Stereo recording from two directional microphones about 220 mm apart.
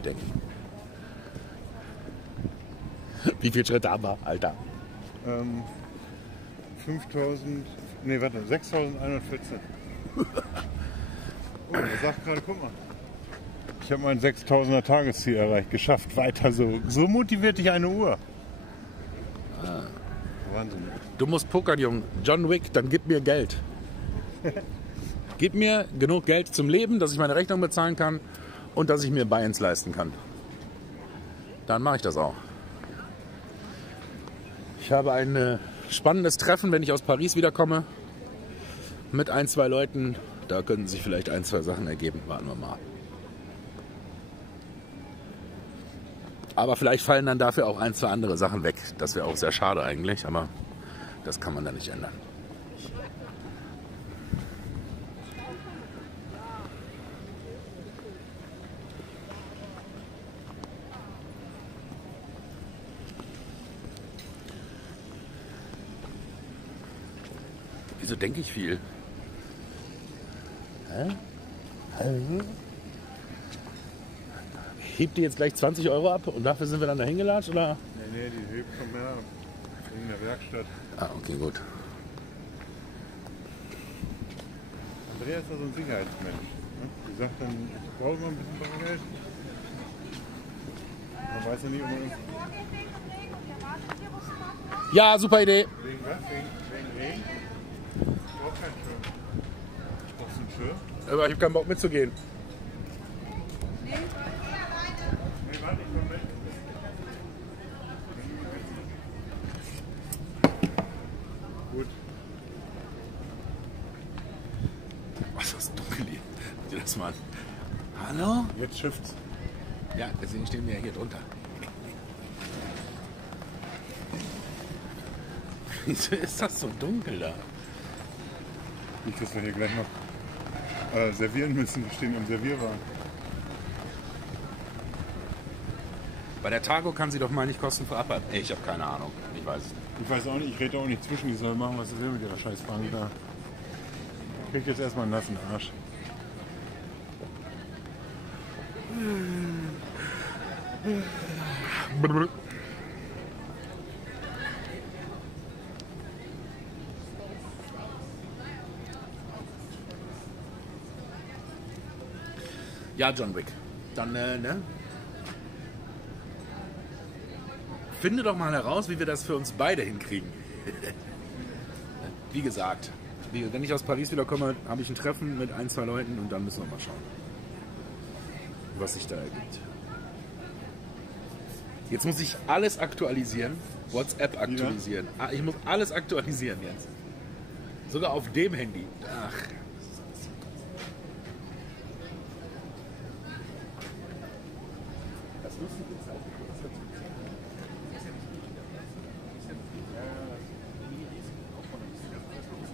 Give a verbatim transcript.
denke ich. Wie viele Schritte haben wir, Alter? Ähm, fünftausend, nee, warte, sechstausendeinhundertvierzehn. Oh, der sagt gerade, guck mal. Ich habe mein sechstausender Tagesziel erreicht, geschafft, weiter so. So motiviert dich eine Uhr. Ah. Wahnsinn. Du musst pokern, Junge. John Wick, dann gib mir Geld. Gib mir genug Geld zum Leben, dass ich meine Rechnung bezahlen kann und dass ich mir Buy-ins leisten kann. Dann mache ich das auch. Ich habe ein äh, spannendes Treffen, wenn ich aus Paris wiederkomme. Mit ein, zwei Leuten. Da könnten sich vielleicht ein, zwei Sachen ergeben. Warten wir mal. Aber vielleicht fallen dann dafür auch ein, zwei andere Sachen weg. Das wäre auch sehr schade eigentlich, aber das kann man dann nicht ändern. Wieso denke ich viel? Hä? Hä? Hebt die jetzt gleich zwanzig Euro ab und dafür sind wir dann dahin gelatscht, oder? Nee, nee, die hebt schon mehr ab. In der Werkstatt. Ah, okay, gut. Andreas ist ja so ein Sicherheitsmensch. Ne? Die sagt dann, ich brauche mal ein bisschen Bargeld. Man weiß ja nicht, ob man uns... Ja, super Idee. Wegen was? Wegen, wegen Regen? Ich brauche keinen Schirm. Ich brauche so einen Schirm. Aber ich habe keinen Bock mitzugehen. Gut. Was ist dunkel hier? Sieh das mal an. Hallo? Jetzt schifft's. Ja, deswegen stehen wir ja hier drunter. Wieso ist das so dunkel da? Nicht, dass wir hier gleich noch äh, servieren müssen. Wir stehen im Servierwagen. Bei der Targo kann sie doch mal nicht kostenfrei ab. Ich habe keine Ahnung. Ich weiß es nicht. Ich weiß auch nicht. Ich rede auch nicht zwischen. Die sollen machen, was sie will mit ihrer Scheißbank da. Ich krieg jetzt erstmal einen nassen Arsch. Ja, John Wick. Dann, äh, ne? Finde doch mal heraus, wie wir das für uns beide hinkriegen. Wie gesagt, wenn ich aus Paris wieder komme, habe ich ein Treffen mit ein, zwei Leuten und dann müssen wir mal schauen, was sich da ergibt. Jetzt muss ich alles aktualisieren, WhatsApp aktualisieren. Ja. Ich muss alles aktualisieren jetzt. Sogar auf dem Handy. Ach. Das lustige ist halt, das wird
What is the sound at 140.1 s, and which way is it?
Speech, 35° left (ahead or behind).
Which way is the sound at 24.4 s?
55° left (ahead or behind).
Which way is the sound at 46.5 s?
25° left (ahead or behind).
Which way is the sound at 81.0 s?
15° left (ahead or behind).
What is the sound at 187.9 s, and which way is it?
Speech, 5° left (ahead or behind).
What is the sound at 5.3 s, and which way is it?
Speech, 50° left (ahead or behind).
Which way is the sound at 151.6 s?
Centre (ahead or behind).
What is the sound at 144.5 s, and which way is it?
Speech, 20° left (ahead or behind).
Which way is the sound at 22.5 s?
20° left (ahead or behind).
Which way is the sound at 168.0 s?
5° right (ahead or behind).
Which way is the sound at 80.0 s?
50° left (ahead or behind).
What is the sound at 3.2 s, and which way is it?
Speech, 25° left (ahead or behind).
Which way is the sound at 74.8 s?
30° left (ahead or behind).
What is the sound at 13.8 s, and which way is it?
Speech, 55° left (ahead or behind).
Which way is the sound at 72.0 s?
20° left (ahead or behind).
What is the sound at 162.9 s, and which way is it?
Speech, 10° right (ahead or behind).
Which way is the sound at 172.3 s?
Centre (ahead or behind).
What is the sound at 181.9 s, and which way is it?
Speech, 5° right (ahead or behind).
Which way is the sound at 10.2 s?
15° left (ahead or behind).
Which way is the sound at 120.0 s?
Centre (ahead or behind).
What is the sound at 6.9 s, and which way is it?
Speech, 50° left (ahead or behind).